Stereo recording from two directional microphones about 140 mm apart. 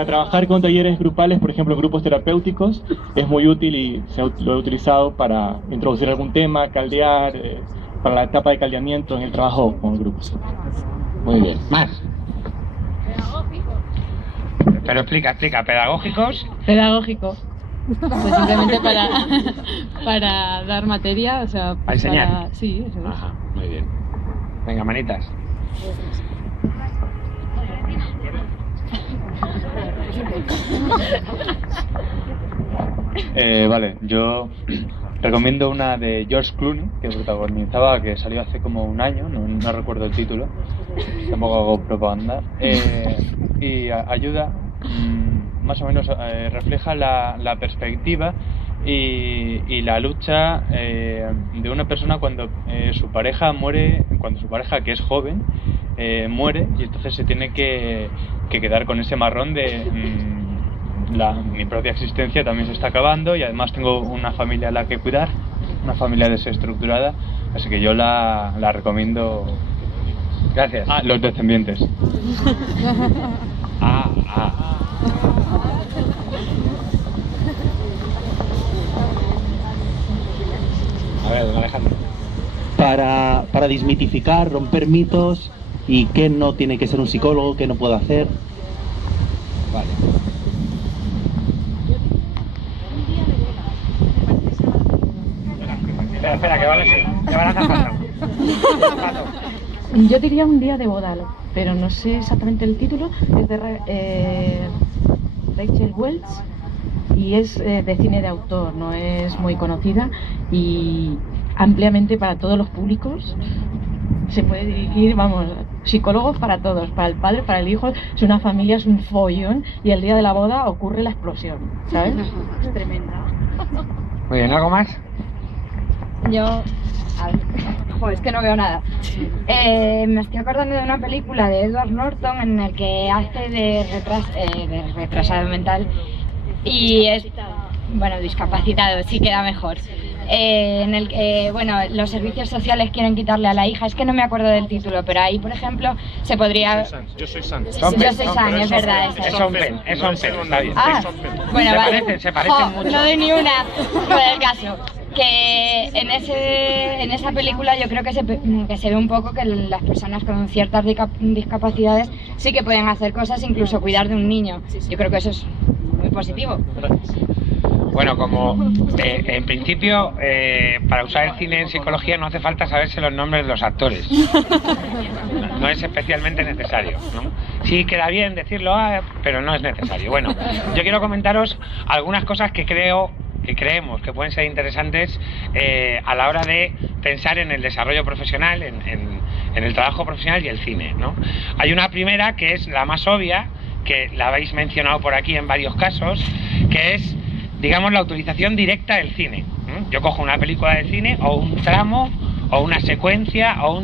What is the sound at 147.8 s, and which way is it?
Speech, 15° left (ahead or behind).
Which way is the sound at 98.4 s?
45° right (ahead or behind).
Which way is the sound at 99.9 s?
25° left (ahead or behind).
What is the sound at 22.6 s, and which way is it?
Speech, 20° right (ahead or behind).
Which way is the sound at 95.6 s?
20° left (ahead or behind).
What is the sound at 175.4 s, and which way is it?
Speech, centre (ahead or behind).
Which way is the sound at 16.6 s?
5° left (ahead or behind).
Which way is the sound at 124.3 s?
25° left (ahead or behind).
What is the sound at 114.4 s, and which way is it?
A woman's voice, 20° left (ahead or behind).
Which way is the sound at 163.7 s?
5° left (ahead or behind).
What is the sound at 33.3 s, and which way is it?
Speech, 25° right (ahead or behind).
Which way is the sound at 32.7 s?
25° right (ahead or behind).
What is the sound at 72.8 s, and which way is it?
Speech, 35° left (ahead or behind).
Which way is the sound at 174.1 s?
40° right (ahead or behind).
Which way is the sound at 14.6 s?
30° right (ahead or behind).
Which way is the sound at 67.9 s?
20° right (ahead or behind).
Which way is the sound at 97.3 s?
20° left (ahead or behind).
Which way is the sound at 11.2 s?
40° right (ahead or behind).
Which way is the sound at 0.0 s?
45° right (ahead or behind).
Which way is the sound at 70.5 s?
20° right (ahead or behind).